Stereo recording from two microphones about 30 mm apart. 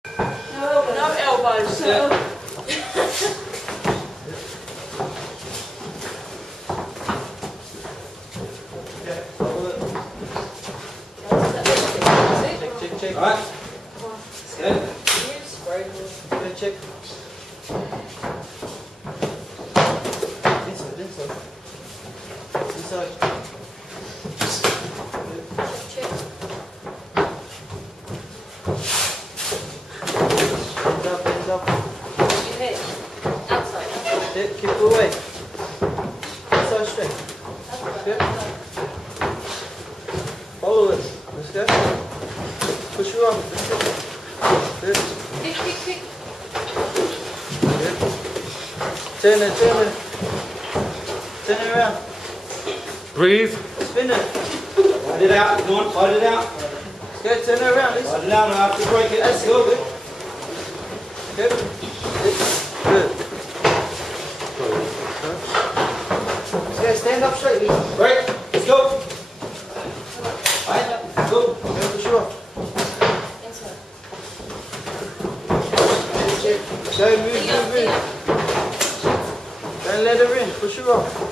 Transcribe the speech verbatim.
No elbows. No elbows. So. Yeah. Check, check. All right. Let's go. Go check. Inside, inside. Inside. Check. Hands up, hands up. Your head. Outside. Yeah, keep it away. Inside straight. Yeah. Follow it. Let's go. Push you up. Let's go. Good. Kick, kick, kick. Good. Turn it, turn it. Turn it around. Breathe. Spin it. Slide it out. Come on, slide it out. Good, turn it around. Listen. Slide it out. I have to break it. Let's go. Good. Good. Good. Yeah, stand up straight. Break. Let's go. Right. Go. Go for sure. Inside. Go, move, move, move. Don't let her in. Push her off.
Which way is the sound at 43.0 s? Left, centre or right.
Left.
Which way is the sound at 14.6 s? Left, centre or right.
Centre.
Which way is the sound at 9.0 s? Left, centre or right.
Centre.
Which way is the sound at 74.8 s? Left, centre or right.
Centre.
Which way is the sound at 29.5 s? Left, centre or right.
Centre.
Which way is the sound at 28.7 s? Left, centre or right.
Centre.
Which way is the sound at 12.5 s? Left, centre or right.
Centre.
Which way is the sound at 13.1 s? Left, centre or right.
Centre.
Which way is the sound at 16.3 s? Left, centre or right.
Centre.